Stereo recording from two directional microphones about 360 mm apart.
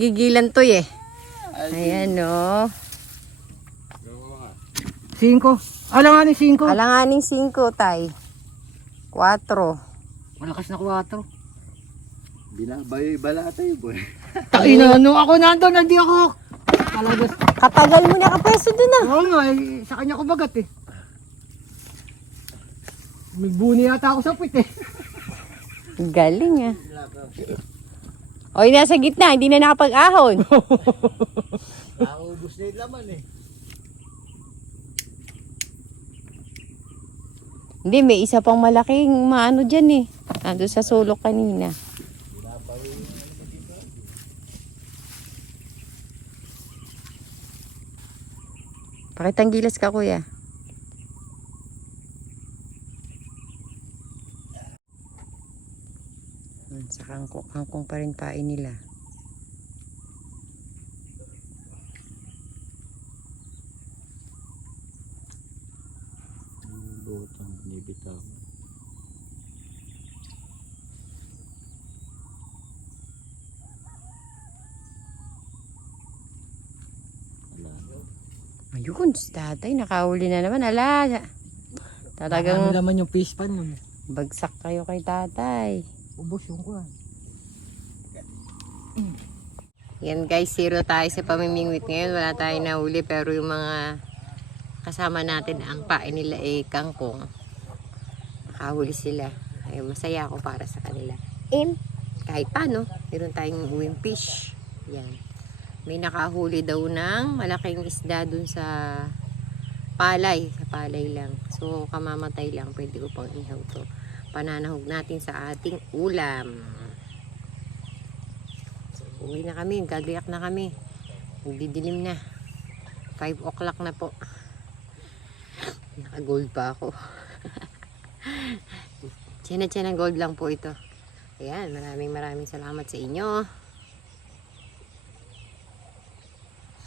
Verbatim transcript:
Gigilan to eh. Ayan o. Cinco. Alanganing cinco. Alanganing cinco, tay. Quatro. Malakas na quatro. Binabay bala tayo, boy. Ay, no, no, ako nandun, hindi ako. Talagas. Katagal mo nakapwesto dun ah. Oo nga, eh, sa kanya ko bagat eh. May buni yata ako sa puwit eh. Galing ah. Oy, nasa gitna, hindi na nakapag-ahon. Naubos na yung laman eh. Hindi, may isa pang malaking maano dyan eh. Ando sa sulok kanina. Pakitang gilas ka, kuya. Sa kangkong, kangkong pa rin pain nila. Butang nibitaw. Ayun, si tatay nakahuli na naman. Ala, talagang ano naman yung fish pan mo. Bagsak kayo kay tatay. Ubos yung kuwan. Yan guys, zero tayo sa pamimingwit ngayon. Wala tayong nahuli pero yung mga kasama natin ang pain nila ay kangkong. Nakahuli sila. Ay, masaya ako para sa kanila. And kahit paano, meron tayong uwing fish. Yan. May nakahuli daw ng malaking isda dun sa palay. Sa palay lang. So kamamatay lang. Pwede ko pang ihaw to. Pananahog natin sa ating ulam. So, uwi na kami. Gagayak na kami. Magdidilim na. five o'clock na po. Naka-gold pa ako. Tsena-tsena gold lang po ito. Ayan. Maraming maraming salamat sa inyo.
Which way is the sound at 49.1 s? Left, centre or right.
Centre.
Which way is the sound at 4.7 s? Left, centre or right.
Centre.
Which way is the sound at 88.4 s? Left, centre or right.
Centre.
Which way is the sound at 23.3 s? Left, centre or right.
Centre.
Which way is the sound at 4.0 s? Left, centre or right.
Left.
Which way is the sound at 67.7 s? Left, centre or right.
Centre.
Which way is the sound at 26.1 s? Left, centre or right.
Centre.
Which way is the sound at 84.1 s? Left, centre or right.
Centre.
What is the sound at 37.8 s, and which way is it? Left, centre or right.
A woman's voice, centre.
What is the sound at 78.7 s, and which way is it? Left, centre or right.
A woman's voice, centre.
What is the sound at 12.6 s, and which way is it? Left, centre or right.
Speech, centre.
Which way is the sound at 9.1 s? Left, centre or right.
Centre.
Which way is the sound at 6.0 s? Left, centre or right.
Centre.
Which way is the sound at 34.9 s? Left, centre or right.
Centre.